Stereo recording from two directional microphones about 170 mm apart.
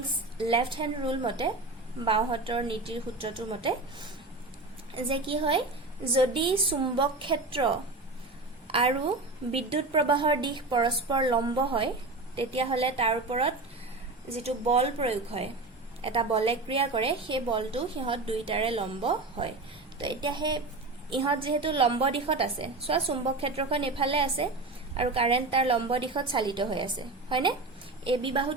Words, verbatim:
left hand rule মতে বাও হাতৰ নীতিৰ সূত্ৰটোৰ মতে যে কি হয় যদি চুম্বক ক্ষেত্ৰ আৰু বিদ্যুৎ প্ৰবাহৰ দিশ পৰস্পৰ লম্ব হয় তেতিয়া হলে তাৰ ওপৰত যেটো বল প্ৰয়োগ হয় এটা বলে ক্ৰিয়া কৰে সেই বলটো হিহত দুইটাৰে লম্ব হয় তো এতিয়া হে ইহত যেহেতু লম্ব দিশত আছে সো চুম্বক ক্ষেত্ৰখন এফালে আছে আৰু কাৰেন্ট তাৰ লম্ব দিশত চালিত হৈ আছে হয়নে এ বি বাহুত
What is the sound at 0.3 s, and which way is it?
A woman's voice, 30° right (ahead or behind).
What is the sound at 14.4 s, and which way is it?
A woman's voice, 35° right (ahead or behind).